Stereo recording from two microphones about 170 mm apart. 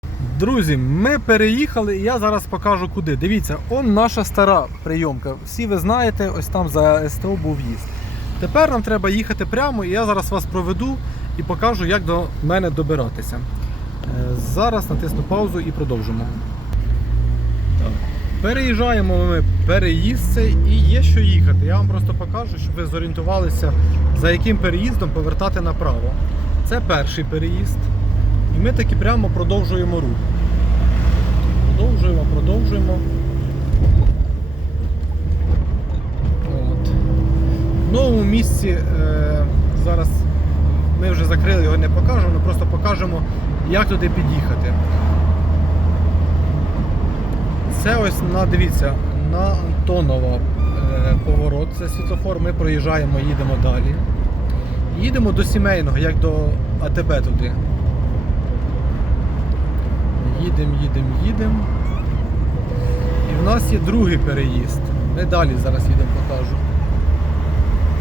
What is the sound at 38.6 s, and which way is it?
Speech, 10° right (ahead or behind).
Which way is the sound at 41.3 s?
10° right (ahead or behind).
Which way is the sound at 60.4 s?
10° right (ahead or behind).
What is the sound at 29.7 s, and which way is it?
Speech, 25° left (ahead or behind).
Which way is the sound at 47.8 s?
10° right (ahead or behind).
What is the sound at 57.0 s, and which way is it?
Speech, 50° left (ahead or behind).